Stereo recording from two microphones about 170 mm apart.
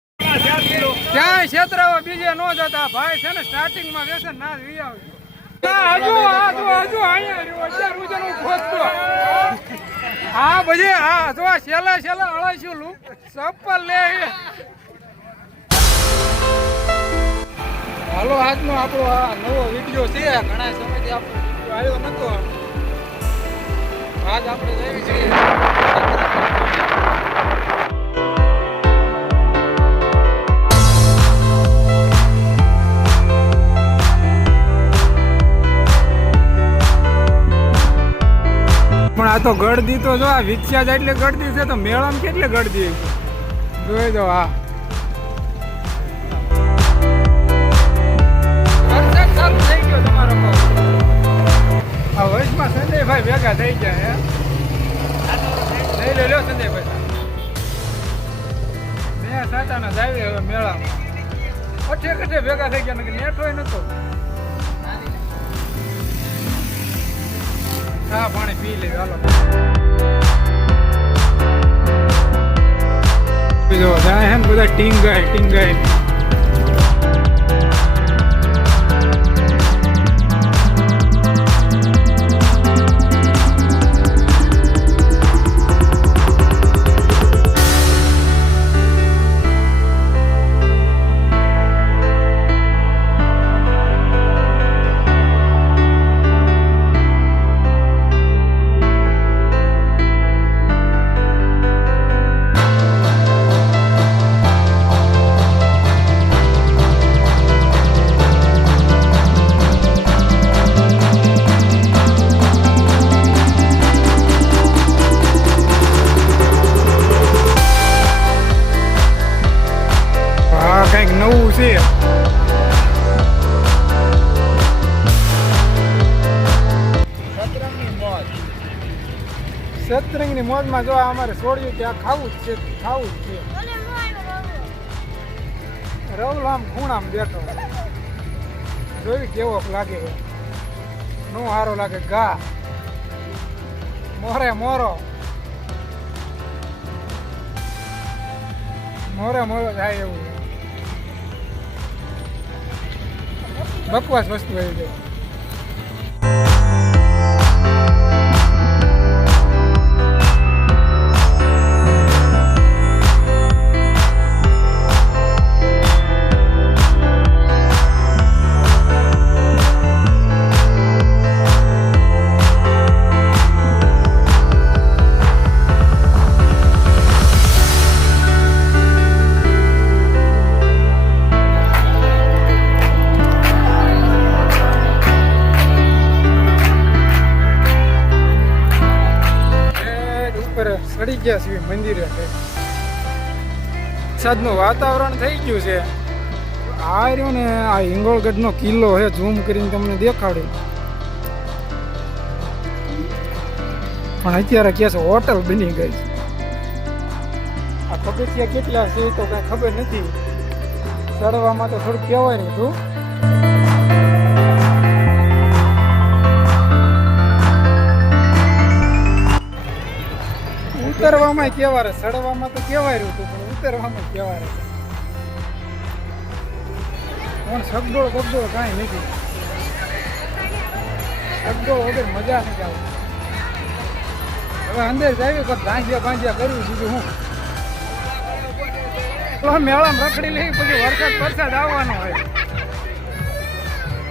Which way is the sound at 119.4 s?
Centre (ahead or behind).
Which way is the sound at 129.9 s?
5° left (ahead or behind).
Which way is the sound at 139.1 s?
Centre (ahead or behind).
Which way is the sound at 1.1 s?
Centre (ahead or behind).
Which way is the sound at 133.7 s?
5° right (ahead or behind).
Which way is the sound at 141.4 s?
Centre (ahead or behind).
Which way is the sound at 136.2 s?
5° left (ahead or behind).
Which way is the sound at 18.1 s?
Centre (ahead or behind).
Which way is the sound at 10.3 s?
Centre (ahead or behind).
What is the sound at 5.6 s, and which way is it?
Speech, 15° left (ahead or behind).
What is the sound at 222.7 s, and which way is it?
Speech, centre (ahead or behind).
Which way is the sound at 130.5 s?
Centre (ahead or behind).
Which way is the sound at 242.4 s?
30° right (ahead or behind).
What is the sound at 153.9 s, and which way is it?
Speech, centre (ahead or behind).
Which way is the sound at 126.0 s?
Centre (ahead or behind).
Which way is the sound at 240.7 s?
Centre (ahead or behind).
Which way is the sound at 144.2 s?
Centre (ahead or behind).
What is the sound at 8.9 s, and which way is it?
Speech, 15° right (ahead or behind).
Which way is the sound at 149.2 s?
5° right (ahead or behind).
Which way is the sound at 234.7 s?
Centre (ahead or behind).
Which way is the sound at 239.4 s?
5° right (ahead or behind).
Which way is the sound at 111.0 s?
Centre (ahead or behind).